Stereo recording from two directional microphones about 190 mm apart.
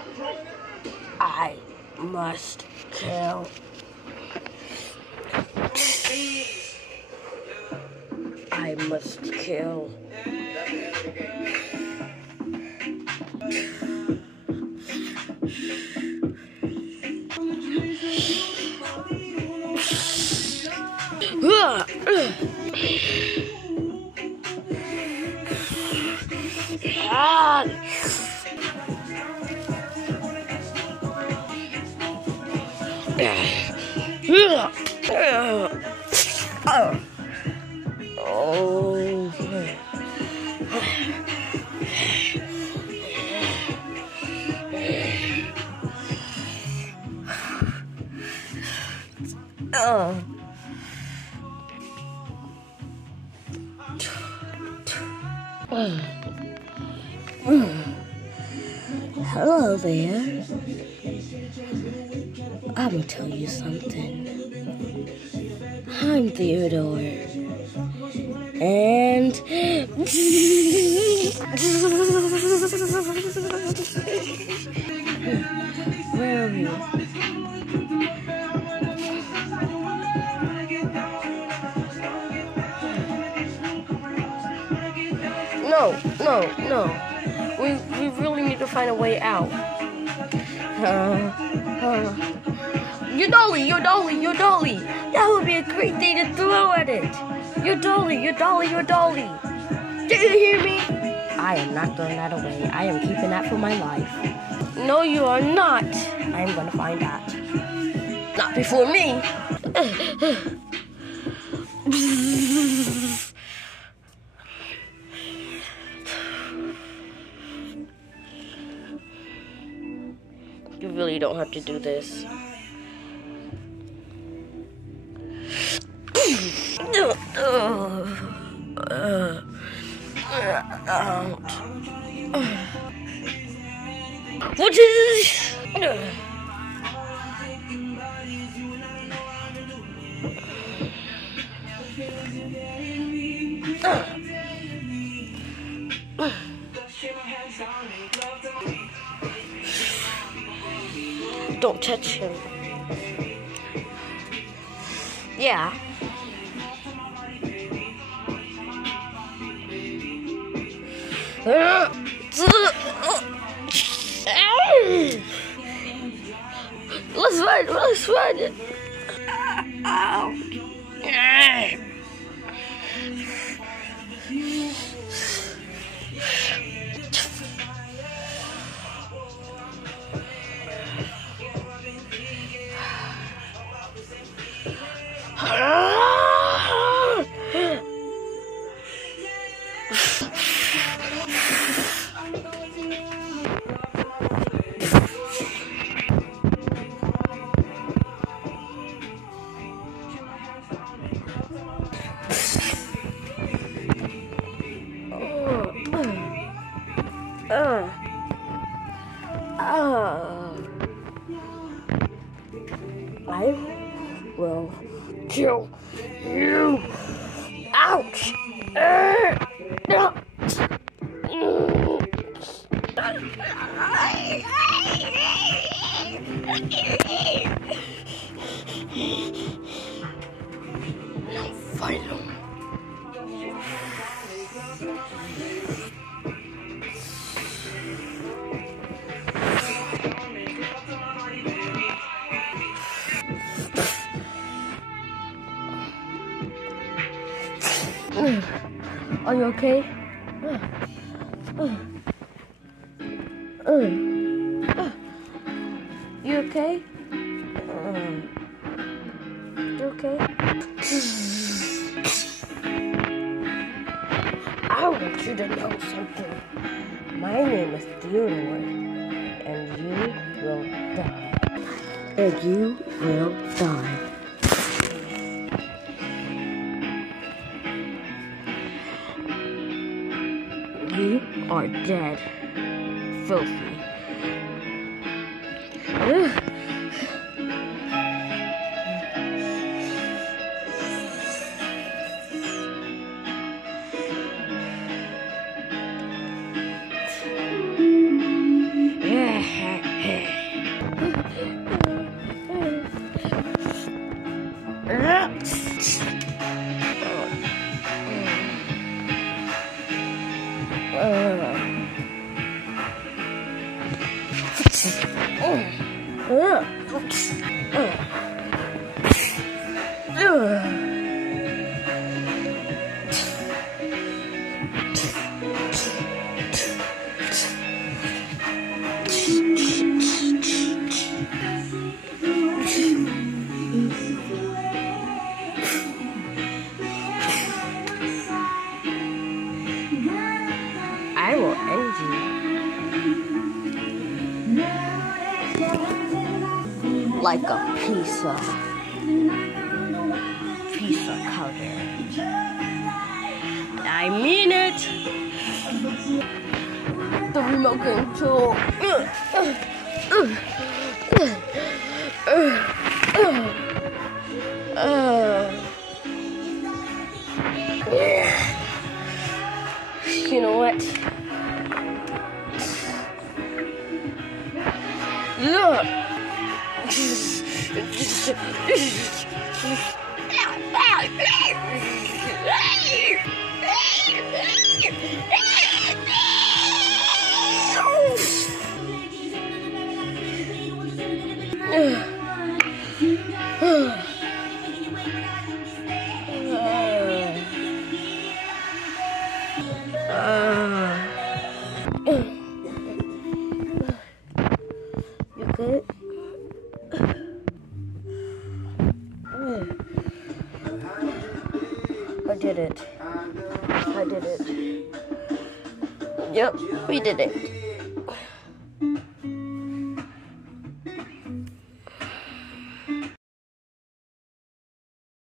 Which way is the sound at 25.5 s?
10° left (ahead or behind).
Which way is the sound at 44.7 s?
Centre (ahead or behind).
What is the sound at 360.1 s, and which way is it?
Speech, 15° left (ahead or behind).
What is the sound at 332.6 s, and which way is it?
Music, 10° right (ahead or behind).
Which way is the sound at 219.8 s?
25° left (ahead or behind).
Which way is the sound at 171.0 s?
Centre (ahead or behind).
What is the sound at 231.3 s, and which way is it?
Music, centre (ahead or behind).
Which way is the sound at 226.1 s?
35° left (ahead or behind).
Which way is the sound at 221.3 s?
10° left (ahead or behind).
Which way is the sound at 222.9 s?
20° left (ahead or behind).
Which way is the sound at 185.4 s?
10° left (ahead or behind).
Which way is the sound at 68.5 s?
5° left (ahead or behind).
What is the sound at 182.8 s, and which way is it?
Music, 5° left (ahead or behind).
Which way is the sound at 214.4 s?
20° left (ahead or behind).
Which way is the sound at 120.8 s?
5° left (ahead or behind).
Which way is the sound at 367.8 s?
10° left (ahead or behind).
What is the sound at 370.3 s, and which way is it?
Music, 20° left (ahead or behind).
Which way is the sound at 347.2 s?
5° left (ahead or behind).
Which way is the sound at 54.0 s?
5° left (ahead or behind).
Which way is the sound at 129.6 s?
5° left (ahead or behind).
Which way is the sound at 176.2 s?
10° left (ahead or behind).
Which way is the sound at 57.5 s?
15° left (ahead or behind).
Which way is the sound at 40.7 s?
5° left (ahead or behind).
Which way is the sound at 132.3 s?
10° left (ahead or behind).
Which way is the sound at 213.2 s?
10° left (ahead or behind).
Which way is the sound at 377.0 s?
Centre (ahead or behind).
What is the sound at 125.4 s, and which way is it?
Music, centre (ahead or behind).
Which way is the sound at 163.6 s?
Centre (ahead or behind).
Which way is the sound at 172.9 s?
15° left (ahead or behind).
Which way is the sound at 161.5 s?
Centre (ahead or behind).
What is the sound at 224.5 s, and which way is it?
Children playing, 15° left (ahead or behind).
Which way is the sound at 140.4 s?
10° left (ahead or behind).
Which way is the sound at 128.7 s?
10° left (ahead or behind).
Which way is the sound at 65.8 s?
5° left (ahead or behind).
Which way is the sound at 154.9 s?
5° left (ahead or behind).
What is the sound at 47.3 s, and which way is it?
Music, 10° left (ahead or behind).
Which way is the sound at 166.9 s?
5° left (ahead or behind).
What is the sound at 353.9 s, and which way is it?
Music, 5° left (ahead or behind).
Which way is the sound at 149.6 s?
15° left (ahead or behind).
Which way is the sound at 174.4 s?
20° left (ahead or behind).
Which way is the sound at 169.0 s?
5° left (ahead or behind).